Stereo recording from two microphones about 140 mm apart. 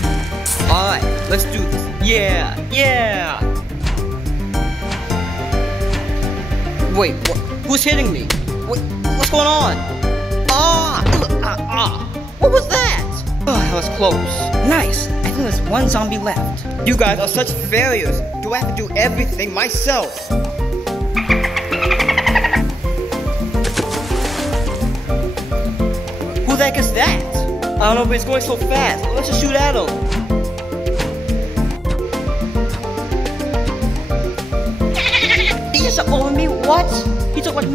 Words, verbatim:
Alright, let's do this. Yeah, yeah. Wait, what? Who's hitting me? What? What's going on? Ah, ah, ah. What was that? Oh, that was close. Nice. I think there's one zombie left. You guys are such failures. Do I have to do everything myself? Who the heck is that? I don't know, but it's going so fast. Let's just shoot at him. He just owned me? What? He took like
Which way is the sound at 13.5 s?
10° left (ahead or behind).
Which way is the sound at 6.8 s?
5° left (ahead or behind).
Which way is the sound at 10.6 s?
15° left (ahead or behind).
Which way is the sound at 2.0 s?
10° left (ahead or behind).